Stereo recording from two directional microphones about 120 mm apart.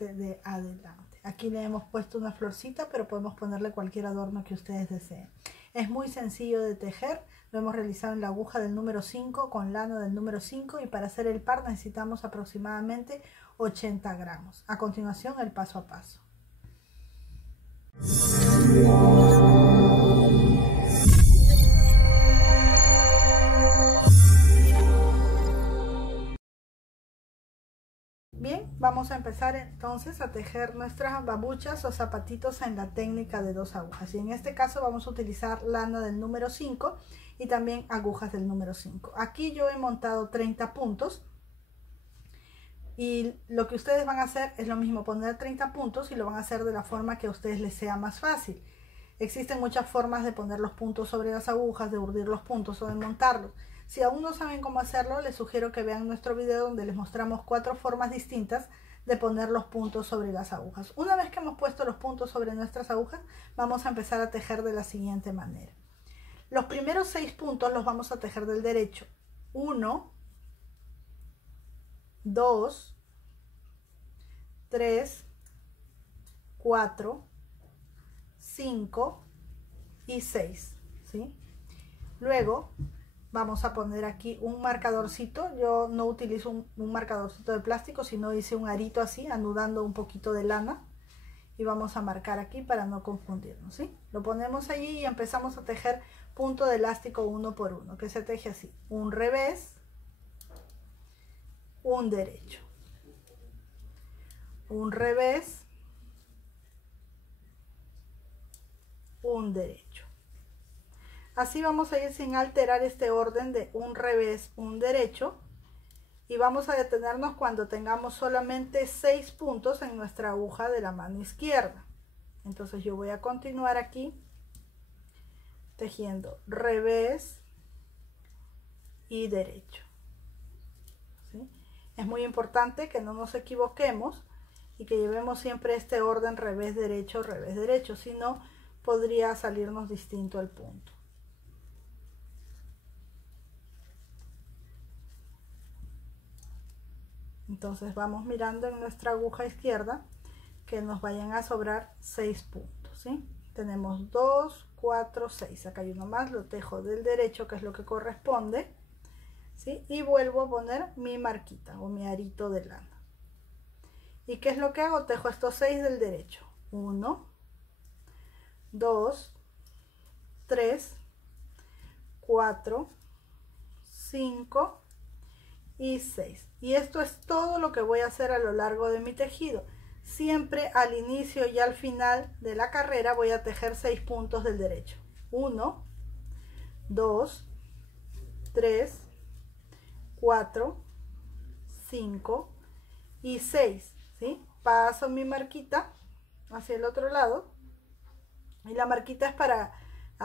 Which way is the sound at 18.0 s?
Centre (ahead or behind).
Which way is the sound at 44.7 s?
10° right (ahead or behind).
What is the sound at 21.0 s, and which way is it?
Music, centre (ahead or behind).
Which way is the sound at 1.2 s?
10° right (ahead or behind).